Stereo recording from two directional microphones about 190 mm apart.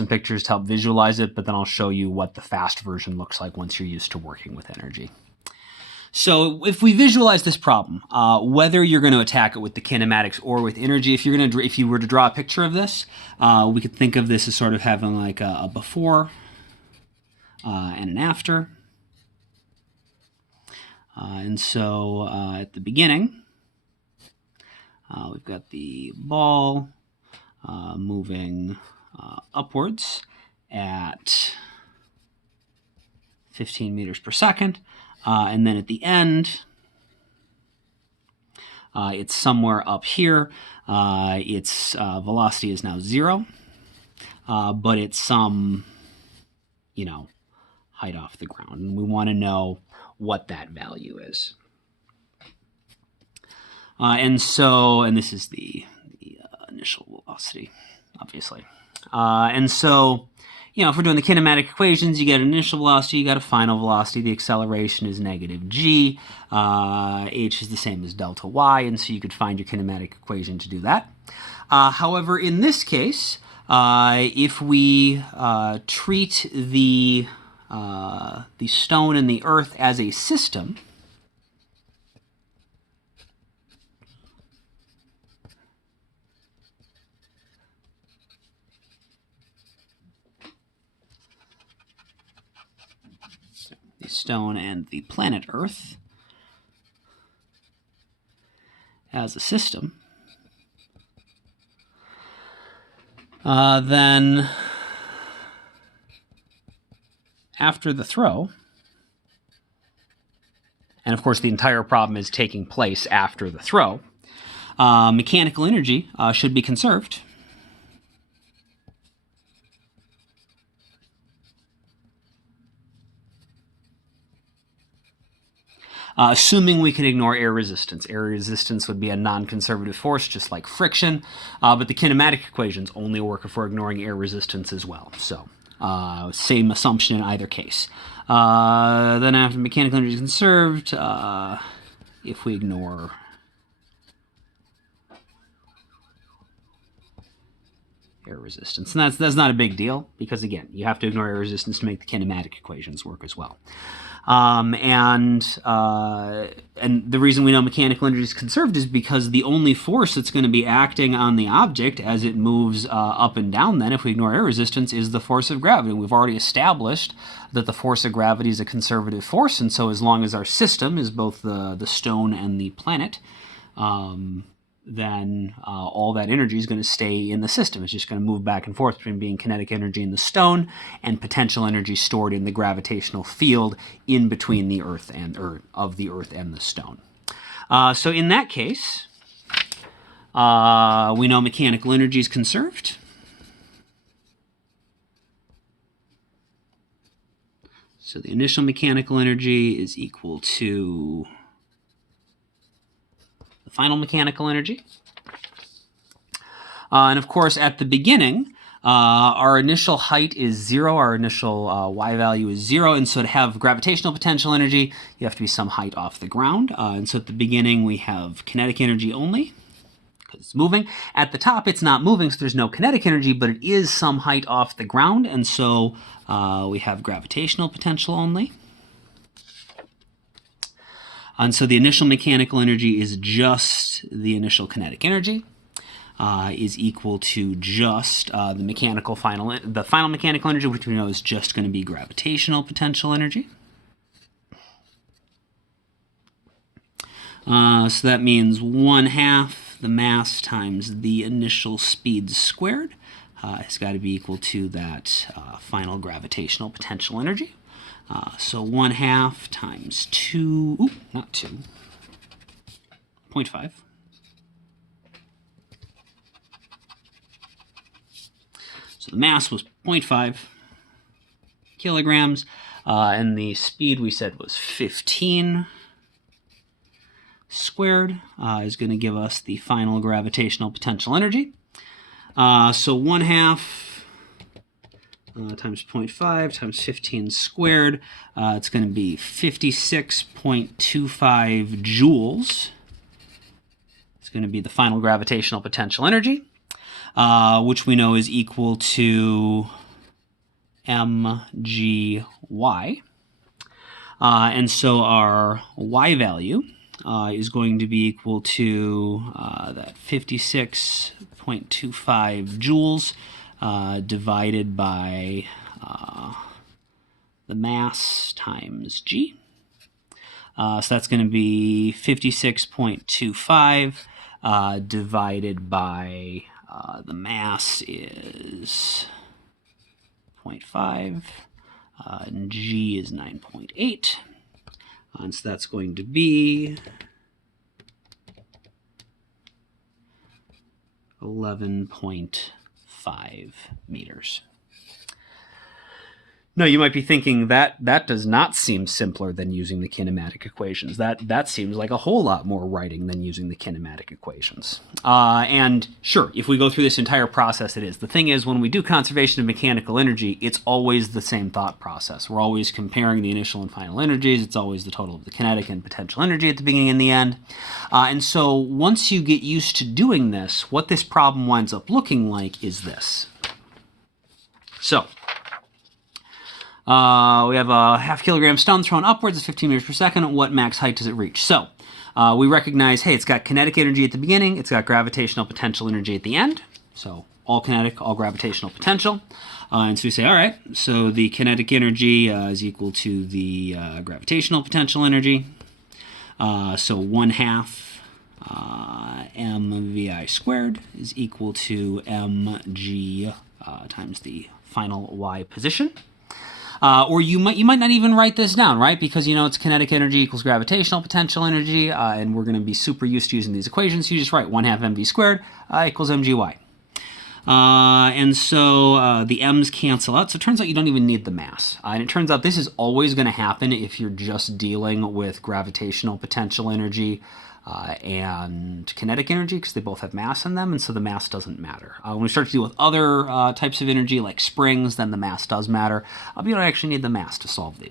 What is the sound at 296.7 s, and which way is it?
Speech, 35° right (ahead or behind).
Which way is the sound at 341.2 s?
45° right (ahead or behind).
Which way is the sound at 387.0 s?
25° right (ahead or behind).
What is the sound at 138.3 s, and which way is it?
Speech, 25° right (ahead or behind).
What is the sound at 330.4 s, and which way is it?
Speech, 35° right (ahead or behind).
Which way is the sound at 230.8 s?
20° right (ahead or behind).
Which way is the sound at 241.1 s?
35° right (ahead or behind).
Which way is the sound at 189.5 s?
5° right (ahead or behind).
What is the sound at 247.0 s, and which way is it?
Speech, 40° right (ahead or behind).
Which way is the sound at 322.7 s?
35° right (ahead or behind).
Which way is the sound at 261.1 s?
30° right (ahead or behind).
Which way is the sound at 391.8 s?
45° right (ahead or behind).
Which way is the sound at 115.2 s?
35° right (ahead or behind).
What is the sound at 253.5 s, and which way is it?
Speech, 45° right (ahead or behind).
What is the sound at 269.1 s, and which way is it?
Speech, 40° right (ahead or behind).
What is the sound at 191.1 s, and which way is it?
Speech, 30° right (ahead or behind).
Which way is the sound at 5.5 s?
35° right (ahead or behind).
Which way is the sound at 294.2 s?
40° right (ahead or behind).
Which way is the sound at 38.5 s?
35° right (ahead or behind).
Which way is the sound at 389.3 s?
30° right (ahead or behind).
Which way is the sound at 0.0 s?
15° right (ahead or behind).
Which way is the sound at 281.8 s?
45° right (ahead or behind).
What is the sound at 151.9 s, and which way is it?
Speech, 20° right (ahead or behind).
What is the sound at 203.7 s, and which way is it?
Speech, 35° right (ahead or behind).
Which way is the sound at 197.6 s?
50° right (ahead or behind).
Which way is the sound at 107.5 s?
30° right (ahead or behind).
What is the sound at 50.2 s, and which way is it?
Speech, centre (ahead or behind).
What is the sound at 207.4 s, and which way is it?
Speech, 20° right (ahead or behind).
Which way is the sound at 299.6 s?
35° right (ahead or behind).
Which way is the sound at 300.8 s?
35° right (ahead or behind).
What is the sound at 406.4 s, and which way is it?
Speech, 20° right (ahead or behind).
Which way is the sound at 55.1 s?
45° right (ahead or behind).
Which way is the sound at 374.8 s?
Centre (ahead or behind).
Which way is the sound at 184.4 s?
20° right (ahead or behind).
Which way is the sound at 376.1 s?
25° right (ahead or behind).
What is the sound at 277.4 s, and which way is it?
Speech, 40° right (ahead or behind).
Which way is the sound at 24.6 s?
40° right (ahead or behind).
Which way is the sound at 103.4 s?
25° right (ahead or behind).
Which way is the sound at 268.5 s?
25° right (ahead or behind).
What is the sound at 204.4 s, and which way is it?
Speech, centre (ahead or behind).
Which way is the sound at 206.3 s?
15° right (ahead or behind).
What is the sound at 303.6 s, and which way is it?
Speech, 5° right (ahead or behind).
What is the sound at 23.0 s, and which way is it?
Speech, 45° right (ahead or behind).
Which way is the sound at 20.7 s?
45° right (ahead or behind).